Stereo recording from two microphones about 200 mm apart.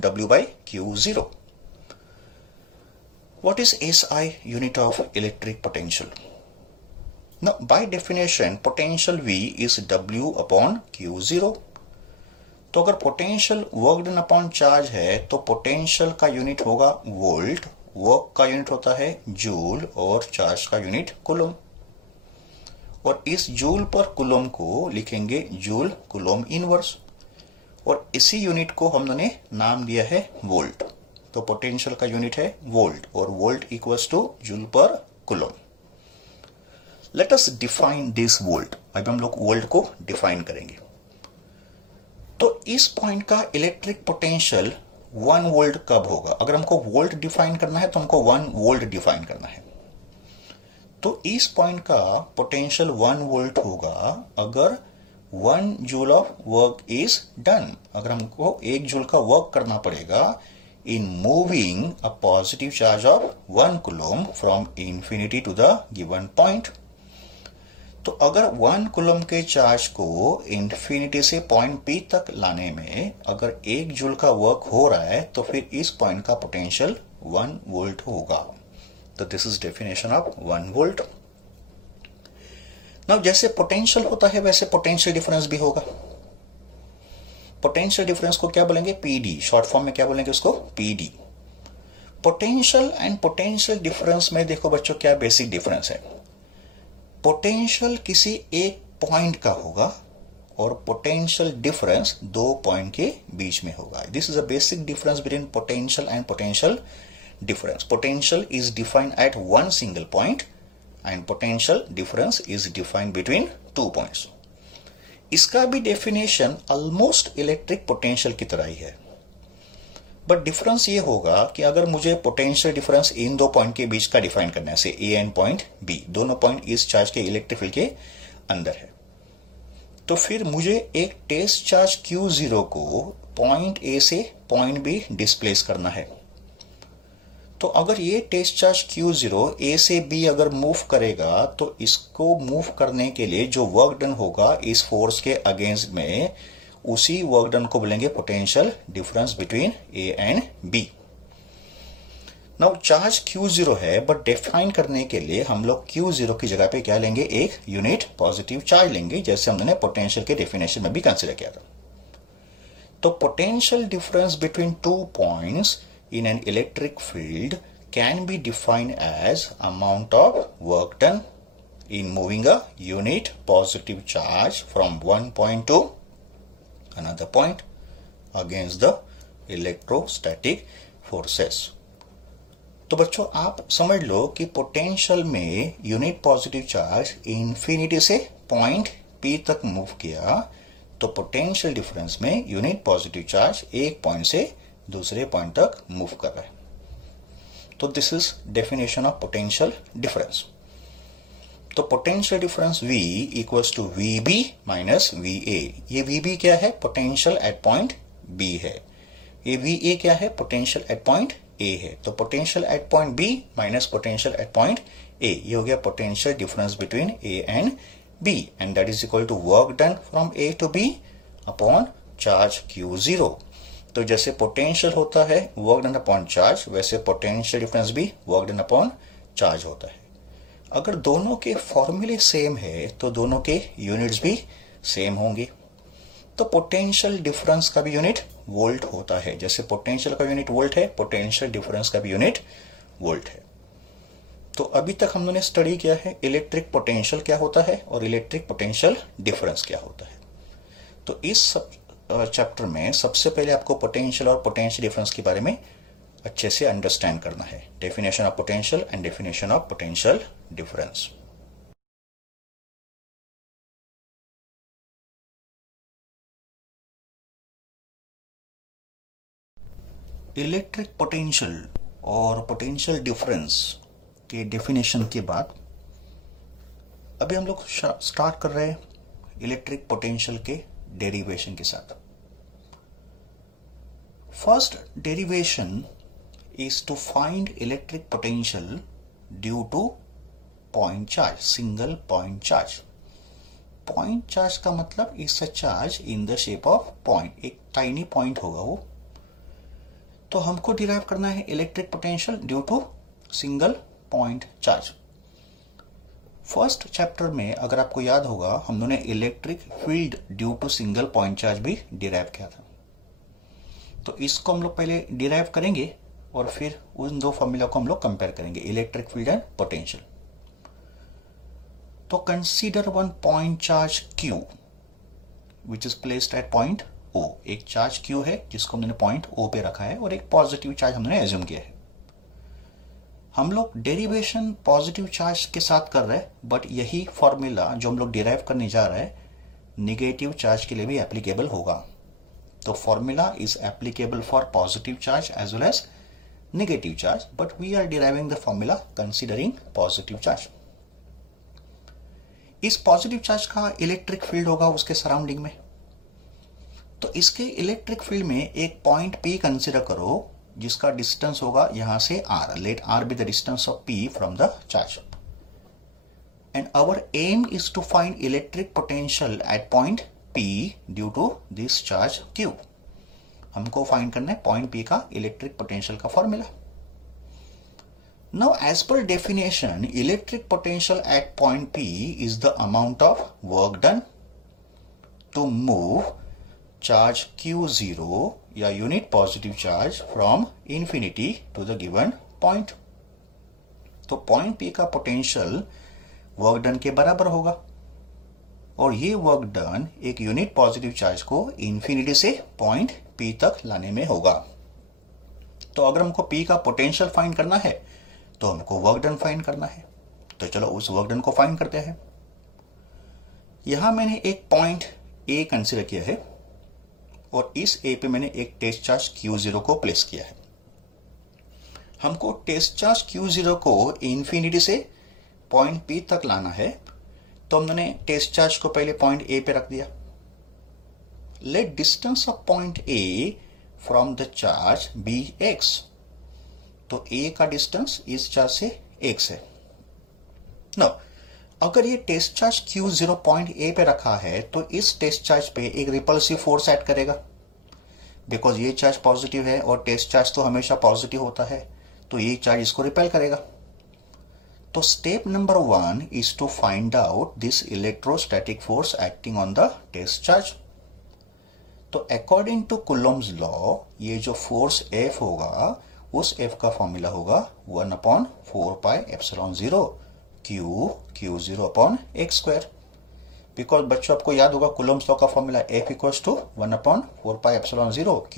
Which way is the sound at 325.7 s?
50° left (ahead or behind).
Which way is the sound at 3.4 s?
50° left (ahead or behind).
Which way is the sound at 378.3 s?
55° left (ahead or behind).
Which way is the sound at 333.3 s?
50° left (ahead or behind).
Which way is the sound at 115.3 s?
50° left (ahead or behind).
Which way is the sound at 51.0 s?
50° left (ahead or behind).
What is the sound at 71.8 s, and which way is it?
Speech, 50° left (ahead or behind).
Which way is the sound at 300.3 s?
50° left (ahead or behind).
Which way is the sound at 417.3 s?
50° left (ahead or behind).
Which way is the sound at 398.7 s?
50° left (ahead or behind).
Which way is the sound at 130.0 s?
50° left (ahead or behind).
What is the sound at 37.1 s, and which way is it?
Speech, 50° left (ahead or behind).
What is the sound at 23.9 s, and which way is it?
Speech, 50° left (ahead or behind).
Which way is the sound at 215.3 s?
50° left (ahead or behind).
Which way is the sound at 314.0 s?
50° left (ahead or behind).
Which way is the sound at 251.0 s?
50° left (ahead or behind).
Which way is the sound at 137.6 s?
50° left (ahead or behind).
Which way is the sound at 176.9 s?
50° left (ahead or behind).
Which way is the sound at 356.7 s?
50° left (ahead or behind).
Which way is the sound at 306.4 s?
50° left (ahead or behind).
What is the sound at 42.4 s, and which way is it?
Speech, 50° left (ahead or behind).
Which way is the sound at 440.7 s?
50° left (ahead or behind).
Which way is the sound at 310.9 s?
50° left (ahead or behind).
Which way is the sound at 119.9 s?
50° left (ahead or behind).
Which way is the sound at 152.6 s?
50° left (ahead or behind).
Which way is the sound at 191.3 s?
50° left (ahead or behind).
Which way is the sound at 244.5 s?
50° left (ahead or behind).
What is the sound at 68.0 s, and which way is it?
Speech, 50° left (ahead or behind).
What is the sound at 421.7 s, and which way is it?
Speech, 50° left (ahead or behind).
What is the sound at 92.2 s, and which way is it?
Speech, 50° left (ahead or behind).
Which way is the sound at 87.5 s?
50° left (ahead or behind).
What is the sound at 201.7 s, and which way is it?
Speech, 50° left (ahead or behind).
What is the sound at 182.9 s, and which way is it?
Speech, 50° left (ahead or behind).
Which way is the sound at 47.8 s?
50° left (ahead or behind).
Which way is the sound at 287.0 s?
50° left (ahead or behind).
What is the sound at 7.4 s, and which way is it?
Speech, 50° left (ahead or behind).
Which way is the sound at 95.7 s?
50° left (ahead or behind).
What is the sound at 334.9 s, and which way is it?
Speech, 50° left (ahead or behind).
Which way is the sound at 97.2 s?
50° left (ahead or behind).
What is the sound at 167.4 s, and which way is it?
Speech, 50° left (ahead or behind).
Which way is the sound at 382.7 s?
50° left (ahead or behind).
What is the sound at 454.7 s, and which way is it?
Speech, 50° left (ahead or behind).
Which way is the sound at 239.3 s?
50° left (ahead or behind).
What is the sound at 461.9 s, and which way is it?
Speech, 50° left (ahead or behind).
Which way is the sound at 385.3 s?
50° left (ahead or behind).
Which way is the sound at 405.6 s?
50° left (ahead or behind).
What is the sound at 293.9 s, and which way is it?
Speech, 50° left (ahead or behind).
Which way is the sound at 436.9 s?
50° left (ahead or behind).